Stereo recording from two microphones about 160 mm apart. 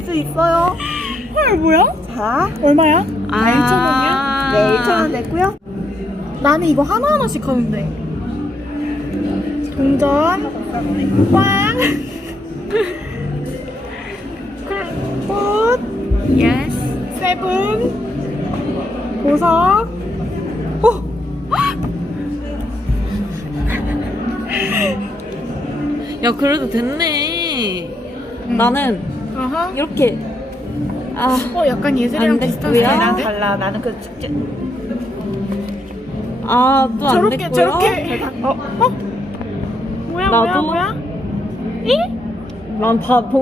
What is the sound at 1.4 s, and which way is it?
Speech, 85° right.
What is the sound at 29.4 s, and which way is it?
A woman's voice, 5° left (ahead or behind).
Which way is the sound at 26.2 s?
25° right (ahead or behind).